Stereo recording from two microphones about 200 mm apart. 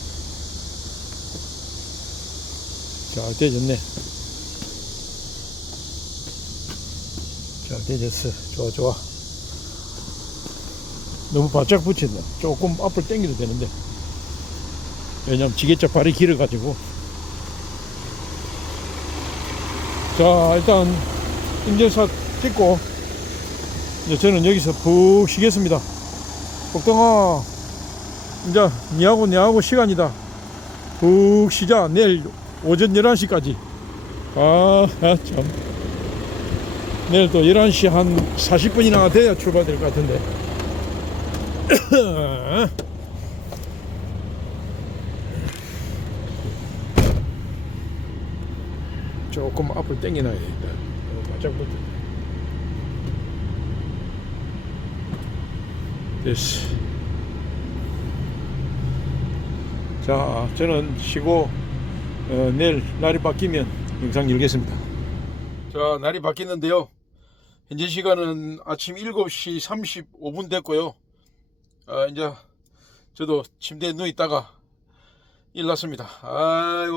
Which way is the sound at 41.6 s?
40° left (ahead or behind).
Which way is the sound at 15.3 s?
40° left (ahead or behind).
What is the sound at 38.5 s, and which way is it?
Speech, 45° left (ahead or behind).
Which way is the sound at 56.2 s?
35° left (ahead or behind).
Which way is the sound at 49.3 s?
25° left (ahead or behind).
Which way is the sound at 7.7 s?
10° left (ahead or behind).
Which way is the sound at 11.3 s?
15° left (ahead or behind).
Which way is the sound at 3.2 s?
20° left (ahead or behind).